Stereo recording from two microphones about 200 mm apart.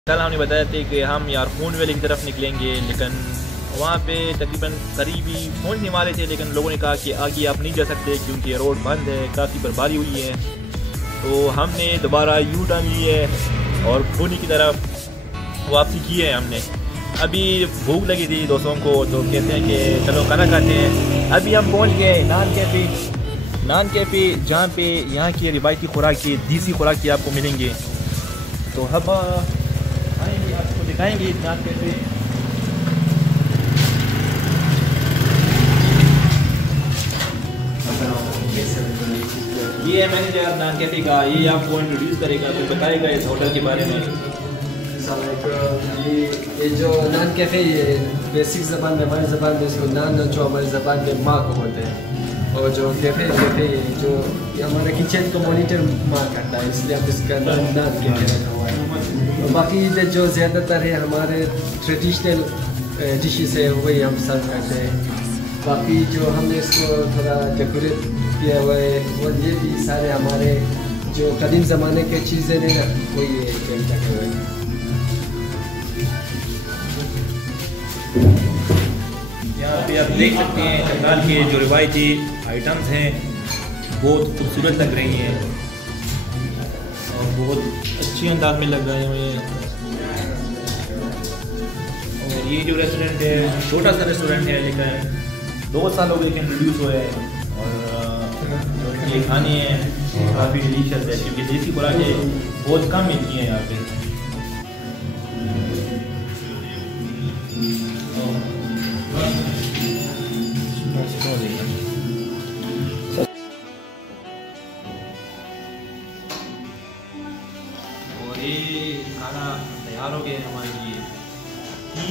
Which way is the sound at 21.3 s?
15° left (ahead or behind).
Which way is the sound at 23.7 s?
25° left (ahead or behind).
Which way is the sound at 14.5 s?
5° left (ahead or behind).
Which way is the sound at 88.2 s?
30° right (ahead or behind).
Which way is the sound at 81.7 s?
55° right (ahead or behind).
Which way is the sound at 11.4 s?
5° left (ahead or behind).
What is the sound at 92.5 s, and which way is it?
Speech, 40° right (ahead or behind).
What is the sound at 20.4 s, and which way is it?
Speech, centre (ahead or behind).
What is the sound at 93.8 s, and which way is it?
Speech, 55° right (ahead or behind).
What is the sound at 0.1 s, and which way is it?
Speech, 5° left (ahead or behind).